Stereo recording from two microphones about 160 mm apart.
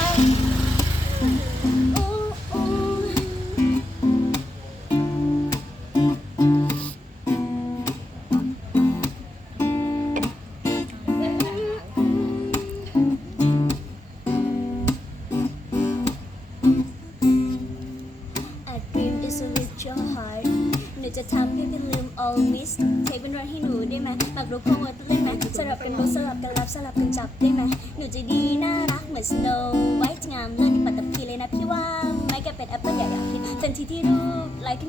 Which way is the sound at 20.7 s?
20° left (ahead or behind).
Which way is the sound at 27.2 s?
15° left (ahead or behind).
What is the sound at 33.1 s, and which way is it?
Speech, 30° left (ahead or behind).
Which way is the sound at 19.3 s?
20° left (ahead or behind).